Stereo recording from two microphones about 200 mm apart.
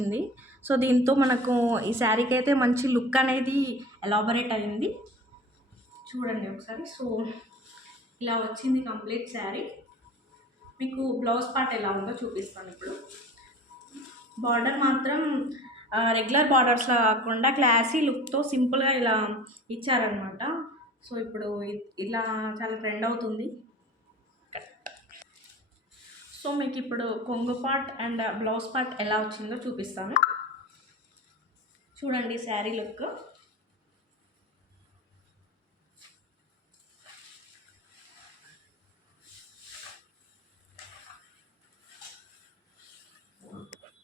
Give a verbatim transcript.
ఉంది. సో దీంతో మనకు ఈ శారీకి అయితే మంచి లుక్ అనేది ఎలాబరేట్ అయింది. చూడండి ఒకసారి. సో ఇలా వచ్చింది కంప్లీట్ శారీ. మీకు బ్లౌజ్ పార్ట్ ఎలా ఉందో చూపిస్తాను ఇప్పుడు. బార్డర్ మాత్రం రెగ్యులర్ బార్డర్స్లో కాకుండా క్లాసీ లుక్తో సింపుల్గా ఇలా ఇచ్చారనమాట. సో ఇప్పుడు ఇలా చాలా ట్రెండ్ అవుతుంది. సో మీకు ఇప్పుడు కొంగు పార్ట్ అండ్ బ్లౌజ్ పార్ట్ ఎలా వచ్చిందో చూపిస్తాను. చూడండి శారీ లుక్.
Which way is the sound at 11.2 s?
20° right (ahead or behind).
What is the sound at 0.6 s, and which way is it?
A woman's voice, 10° right (ahead or behind).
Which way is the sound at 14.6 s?
20° right (ahead or behind).